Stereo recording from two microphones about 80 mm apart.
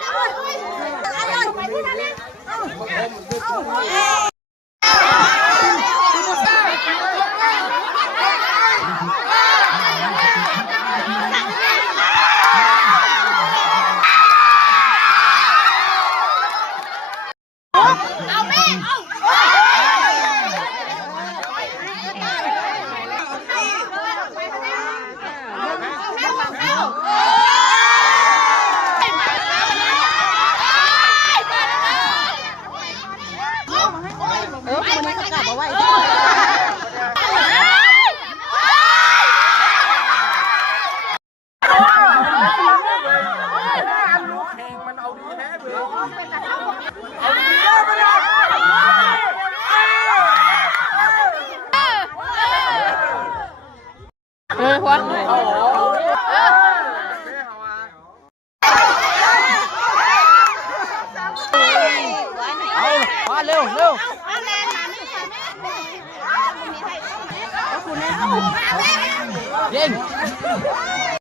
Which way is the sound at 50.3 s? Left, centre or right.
Right.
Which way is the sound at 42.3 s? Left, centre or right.
Centre.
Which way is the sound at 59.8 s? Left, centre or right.
Centre.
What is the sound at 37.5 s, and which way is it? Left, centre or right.
Children shouting, centre.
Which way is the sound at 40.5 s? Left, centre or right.
Left.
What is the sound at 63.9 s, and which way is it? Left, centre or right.
Chatter, centre.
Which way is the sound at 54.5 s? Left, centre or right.
Centre.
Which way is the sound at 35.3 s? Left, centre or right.
Left.